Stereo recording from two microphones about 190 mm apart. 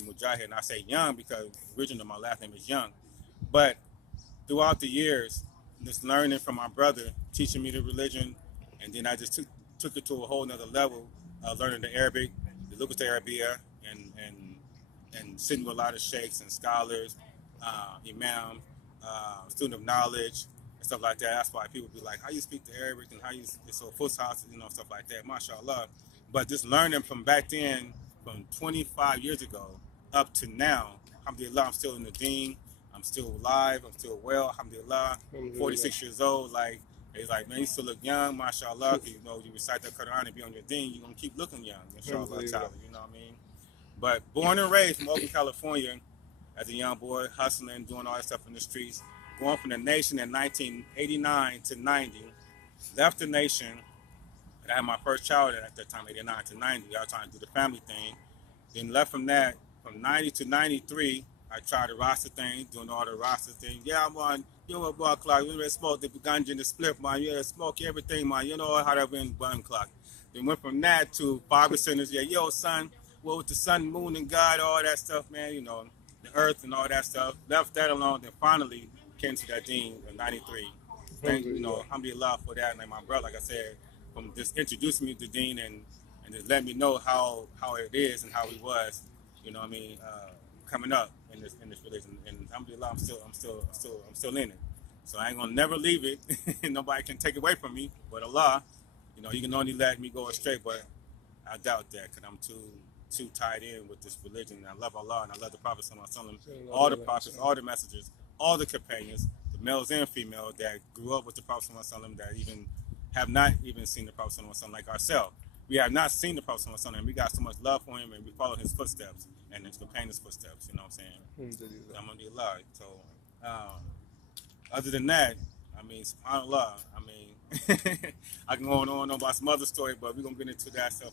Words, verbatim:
Mujahid, and I say young because originally my last name is Young. But throughout the years, just learning from my brother, teaching me the religion, and then I just took, took it to a whole nother level, uh, learning the Arabic, the Lugat Arabiya, and, and, and sitting with a lot of sheikhs and scholars, uh, imam, uh, student of knowledge, and stuff like that. That's why people be like, how you speak the Arabic and how you, it's so Fusha, you know, stuff like that, mashallah. But just learning from back then, from twenty-five years ago up to now, alhamdulillah, I'm still in the deen. I'm still alive. I'm still well. Alhamdulillah. forty-six years old. Like, he's like, man, you still look young, mashallah. You know, you recite the Quran and be on your deen, you're going to keep looking young, inshallah ta'ala. You know what I mean? But born and raised from Oakland, California, as a young boy, hustling, doing all that stuff in the streets, going from the nation in nineteen eighty-nine to ninety, left the nation, and I had my first child at that time, eighty-nine to ninety. I was trying to do the family thing. Then left from that, from ninety to ninety-three, I tried the roster thing, doing all the roster thing. Yeah, I'm on, you know what, boy, clock. We already smoked the ganja and the split, man. Yeah, smoke everything, man. You know how that went button clock. Then went from that to five percenters. Yeah, yo, son, well, with the sun, moon, and God, all that stuff, man, you know, the earth and all that stuff. Left that alone, then finally came to that deen in ninety-three. Thank you, know, alhamdulillah for that. And like my brother, like I said, from just introducing me to deen and, and just letting me know how, how it is and how he was, you know what I mean, uh, coming up in this in this religion, and alhamdulillah, I'm still I'm still I'm still I'm still in it. So I ain't gonna never leave it. Nobody can take it away from me. But Allah, you know, He can only let me go astray. But I doubt that because I'm too too tied in with this religion. And I love Allah and I love the Prophet Sallallahu Alaihi Wasallam, all the prophets, all the messengers, all the companions, the males and females that grew up with the Prophet Sallallahu Alaihi Wasallam, that even have not even seen the Prophet Sallallahu Alaihi Wasallam, like ourselves. We have not seen the Prophet Sallallahu Alaihi Wasallam, and we got so much love for him, and we follow his footsteps and his companion's footsteps. You know what I'm saying? Alhamdulillah. So, um, other than that, I mean, subhanAllah. I mean, I can go on and on about some other story, but we're gonna get into that stuff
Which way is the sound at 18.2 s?
20° left (ahead or behind).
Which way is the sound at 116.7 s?
30° left (ahead or behind).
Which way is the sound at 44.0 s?
15° left (ahead or behind).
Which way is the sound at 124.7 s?
15° left (ahead or behind).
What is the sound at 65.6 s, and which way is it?
Speech, 10° left (ahead or behind).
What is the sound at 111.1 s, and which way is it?
Speech, 35° left (ahead or behind).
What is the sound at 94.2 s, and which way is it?
Speech, 20° left (ahead or behind).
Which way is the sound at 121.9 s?
15° left (ahead or behind).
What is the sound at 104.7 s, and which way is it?
A man's voice, 30° left (ahead or behind).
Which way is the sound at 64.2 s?
25° left (ahead or behind).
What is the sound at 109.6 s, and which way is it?
Speech, 20° left (ahead or behind).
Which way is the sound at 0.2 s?
20° left (ahead or behind).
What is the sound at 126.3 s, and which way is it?
Speech, 20° left (ahead or behind).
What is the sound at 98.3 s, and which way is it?
A man's voice, 25° left (ahead or behind).